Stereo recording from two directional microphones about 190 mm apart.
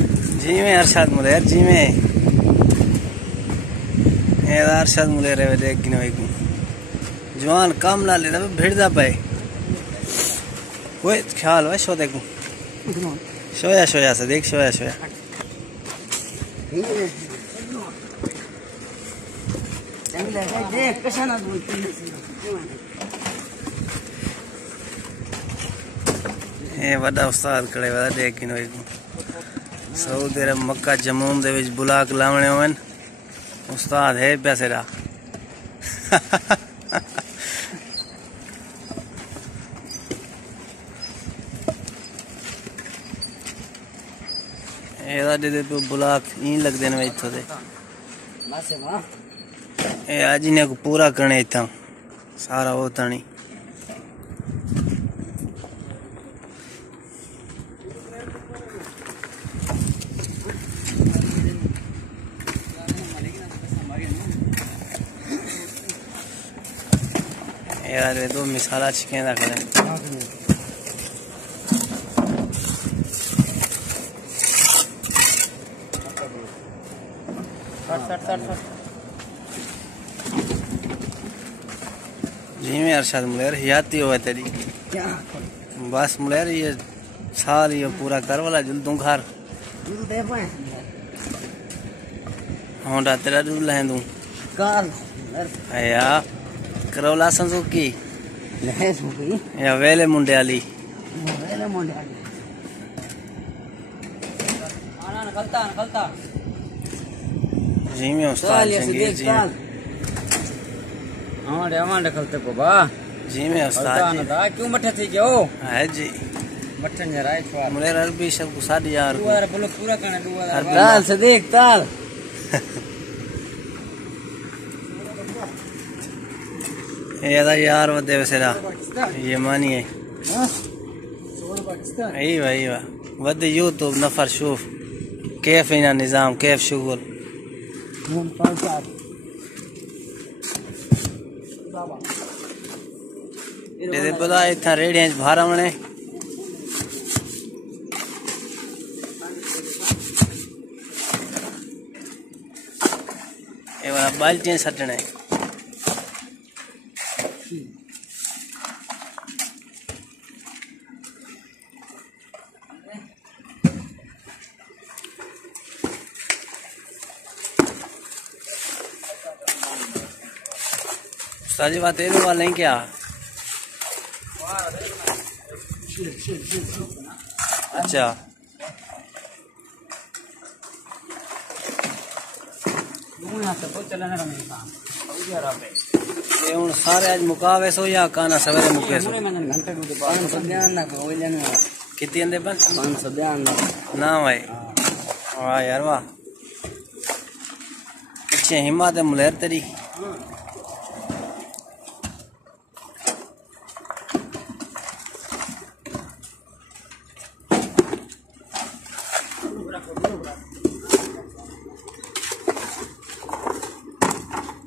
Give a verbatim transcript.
जी में अरशद मुदेर जी में अरशद मुदेर है देख गिने भाई जवान काम ला लेता भिड़दा पे वो ख्याल है शो देखूं शोया शोया से देख शोया शोया देख कशा ना ये बड़ा उस्ताद खड़े वाला देख गिनो सऊदी अरब मक्का जमूम दे विच बुलाक लावणे होवन उस्ताद है पैसे दा एदा दे पे बुलाक ई लगदे ने इथो दे ए आज ने को पूरा करने इथा सारा वो तानी यार ये दो मिसाला चिकन रख रहे जी में अरशद मुलेर याती हुआ तेरी बस मुलेर ये साल ये पूरा कर वाला जुल्दू घर होंडा तेरा जुल है दूं या करोला संसुकी या वेले मुंडे वाली वेले मुंडे वाली आना निकलता निकलता जी में उस्ताद जंगीर जी हमारे हमारे निकलते को बा जी में उस्ताद जी ना क्यों मठे थी क्यों है जी मठन जरा है छुआ मुझे अरबी सब गुस्सा दिया यार यार बोलो पूरा करने दो ताल से देख ताल ये यार वदे वसेरा ये मानिए अय्वा अय्वा वदे यूट्यूब नफर शूफ कैफ इना निजाम कैफ शुगल दे पता इतना रेडियां भारा मने ए वाला बाल्टियां सटने साजी बात ये वाले हैं क्या अच्छा ये उन सारे आज मुकावे सो या काना सवेरे मुके सो कितने अंदे बन पाँच सौ ना भाई वाह यार वाह पीछे हिम्मत है मुलेर तेरी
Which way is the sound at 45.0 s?
Centre (ahead or behind).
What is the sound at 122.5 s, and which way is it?
Speech, centre (ahead or behind).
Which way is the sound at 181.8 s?
50° right (ahead or behind).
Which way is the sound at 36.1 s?
Centre (ahead or behind).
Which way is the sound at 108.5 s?
25° left (ahead or behind).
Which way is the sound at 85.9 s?
Centre (ahead or behind).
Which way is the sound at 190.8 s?
40° right (ahead or behind).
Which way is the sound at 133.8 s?
15° left (ahead or behind).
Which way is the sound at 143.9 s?
Centre (ahead or behind).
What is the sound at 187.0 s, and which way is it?
Speech, 10° right (ahead or behind).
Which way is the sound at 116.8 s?
55° right (ahead or behind).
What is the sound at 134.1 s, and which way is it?
Speech, 10° right (ahead or behind).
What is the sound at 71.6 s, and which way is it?
Horse, 30° right (ahead or behind).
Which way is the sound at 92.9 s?
Centre (ahead or behind).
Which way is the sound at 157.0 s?
45° right (ahead or behind).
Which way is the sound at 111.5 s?
25° right (ahead or behind).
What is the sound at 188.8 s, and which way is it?
Speech, 30° left (ahead or behind).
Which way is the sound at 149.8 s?
25° right (ahead or behind).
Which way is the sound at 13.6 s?
20° right (ahead or behind).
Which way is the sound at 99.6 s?
5° right (ahead or behind).